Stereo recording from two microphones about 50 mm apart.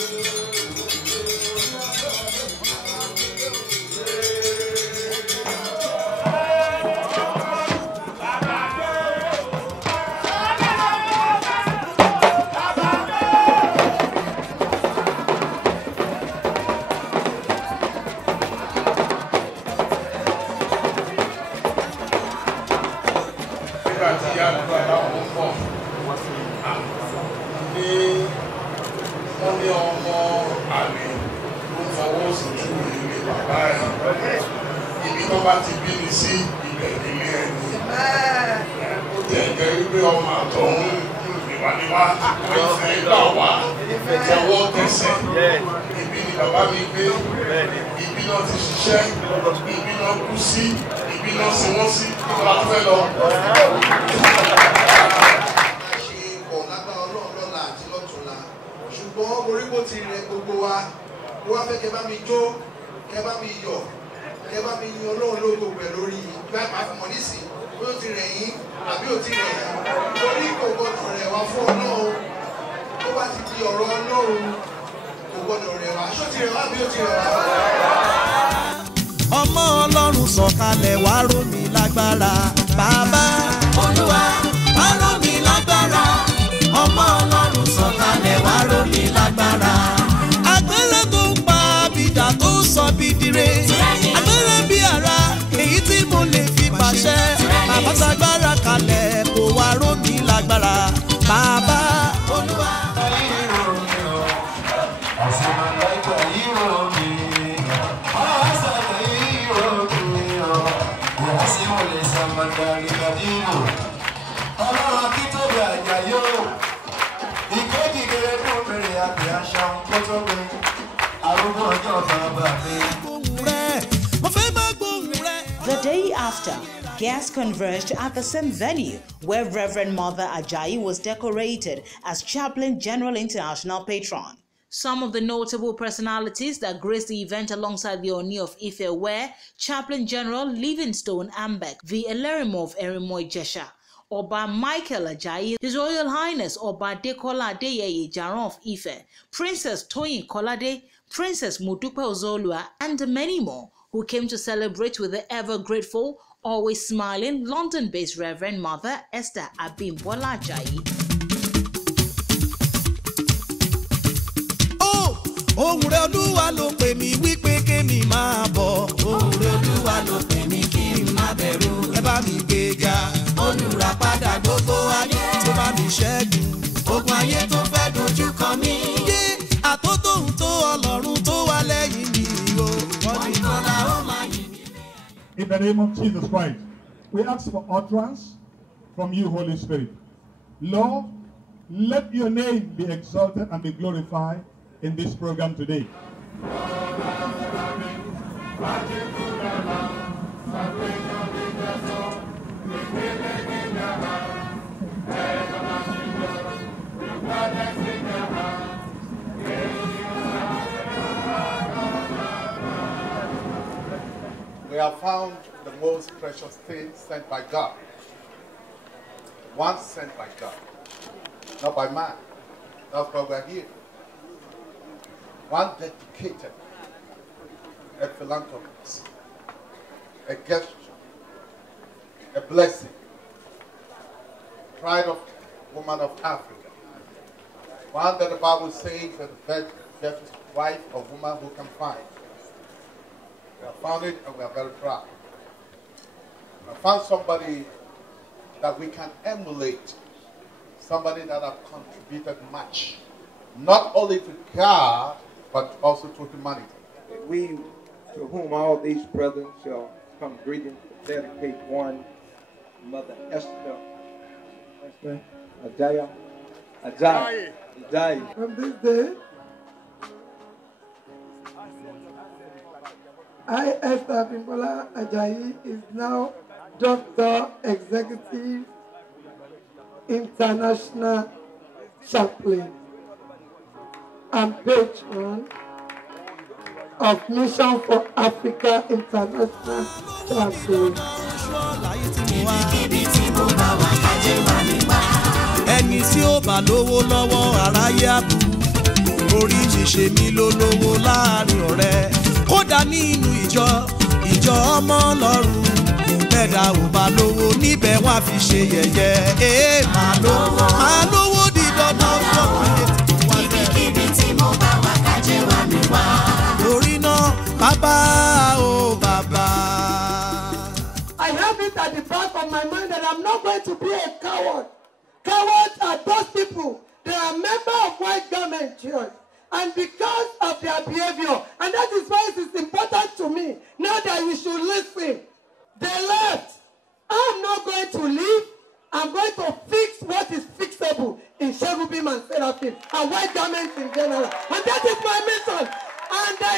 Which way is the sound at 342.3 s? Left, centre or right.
Centre.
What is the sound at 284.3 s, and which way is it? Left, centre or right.
Speech, right.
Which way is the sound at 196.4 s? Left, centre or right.
Left.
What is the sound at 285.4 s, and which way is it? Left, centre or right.
Music, left.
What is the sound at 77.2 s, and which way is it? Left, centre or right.
Music, centre.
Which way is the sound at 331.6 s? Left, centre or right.
Right.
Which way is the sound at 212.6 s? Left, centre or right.
Left.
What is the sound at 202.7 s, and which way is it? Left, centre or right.
Music, left.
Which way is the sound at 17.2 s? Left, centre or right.
Right.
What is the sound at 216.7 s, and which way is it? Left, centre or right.
Speech, centre.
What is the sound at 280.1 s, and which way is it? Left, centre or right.
Speech, right.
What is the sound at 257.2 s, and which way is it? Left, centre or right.
A man's voice, left.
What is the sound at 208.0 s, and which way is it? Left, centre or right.
Music, left.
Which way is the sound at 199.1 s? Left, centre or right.
Left.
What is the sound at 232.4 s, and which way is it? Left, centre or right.
A man's voice, right.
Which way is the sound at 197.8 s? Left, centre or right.
Left.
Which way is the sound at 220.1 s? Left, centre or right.
Centre.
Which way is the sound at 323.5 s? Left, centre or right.
Right.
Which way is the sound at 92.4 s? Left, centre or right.
Centre.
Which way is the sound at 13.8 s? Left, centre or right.
Centre.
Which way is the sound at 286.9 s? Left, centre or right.
Right.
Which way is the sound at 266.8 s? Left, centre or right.
Left.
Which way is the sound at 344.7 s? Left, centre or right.
Right.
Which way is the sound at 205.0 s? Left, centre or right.
Left.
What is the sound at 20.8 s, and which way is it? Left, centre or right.
Music, right.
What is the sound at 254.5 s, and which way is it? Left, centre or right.
Speech, right.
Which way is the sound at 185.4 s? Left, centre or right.
Right.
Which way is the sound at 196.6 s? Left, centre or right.
Centre.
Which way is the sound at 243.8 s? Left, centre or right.
Right.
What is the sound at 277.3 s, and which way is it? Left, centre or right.
Speech, right.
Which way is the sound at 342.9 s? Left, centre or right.
Right.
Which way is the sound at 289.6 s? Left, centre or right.
Centre.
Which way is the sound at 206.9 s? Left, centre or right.
Left.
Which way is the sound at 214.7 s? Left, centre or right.
Right.